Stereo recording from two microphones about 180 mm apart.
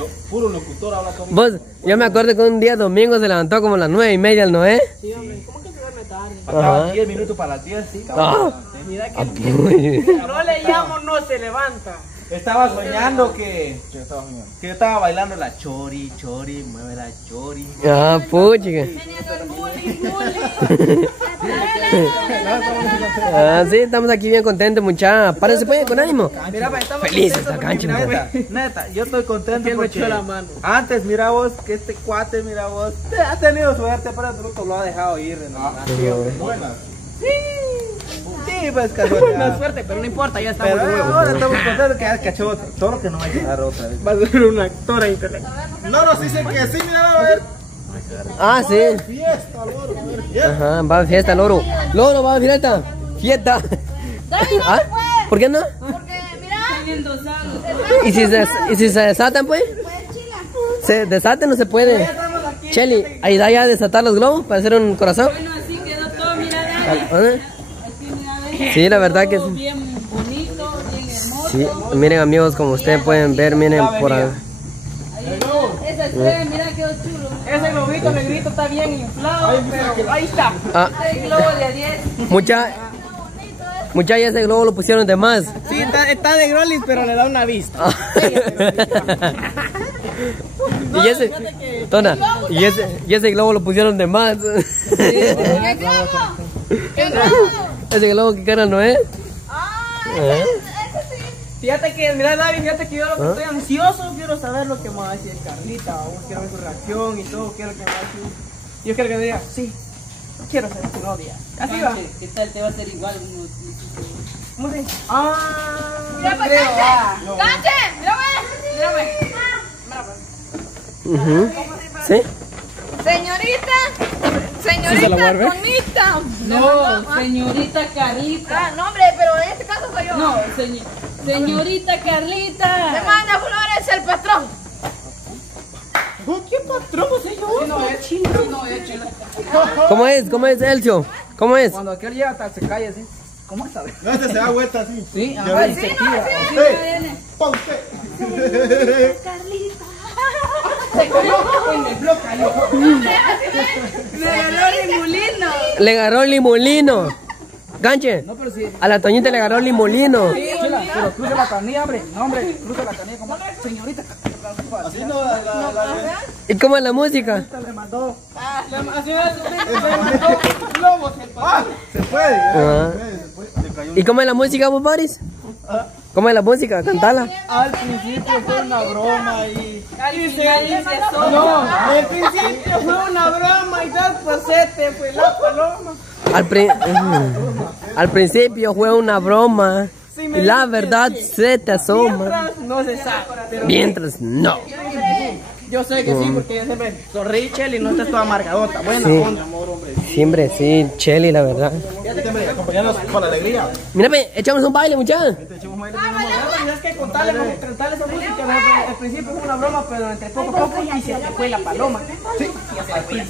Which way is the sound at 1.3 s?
10° right (ahead or behind).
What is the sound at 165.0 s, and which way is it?
Speech, 25° left (ahead or behind).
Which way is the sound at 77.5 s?
5° right (ahead or behind).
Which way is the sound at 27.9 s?
10° right (ahead or behind).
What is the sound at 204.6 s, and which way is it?
Speech, 25° left (ahead or behind).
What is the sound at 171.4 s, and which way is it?
Speech, 15° right (ahead or behind).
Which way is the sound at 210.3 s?
10° right (ahead or behind).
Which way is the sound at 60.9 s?
10° left (ahead or behind).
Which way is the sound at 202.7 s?
30° left (ahead or behind).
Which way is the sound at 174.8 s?
15° left (ahead or behind).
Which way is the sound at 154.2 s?
10° right (ahead or behind).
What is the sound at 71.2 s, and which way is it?
Snake, 15° right (ahead or behind).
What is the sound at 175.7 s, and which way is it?
A man's voice, 5° left (ahead or behind).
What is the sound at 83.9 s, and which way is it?
A man's voice, 10° left (ahead or behind).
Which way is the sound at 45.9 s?
80° right.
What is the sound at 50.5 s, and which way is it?
Speech, 5° left (ahead or behind).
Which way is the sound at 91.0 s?
Centre (ahead or behind).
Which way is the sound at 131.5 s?
30° right (ahead or behind).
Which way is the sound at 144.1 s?
70° right (ahead or behind).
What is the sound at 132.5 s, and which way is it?
Speech, 15° right (ahead or behind).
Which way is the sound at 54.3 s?
25° left (ahead or behind).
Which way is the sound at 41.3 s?
Centre (ahead or behind).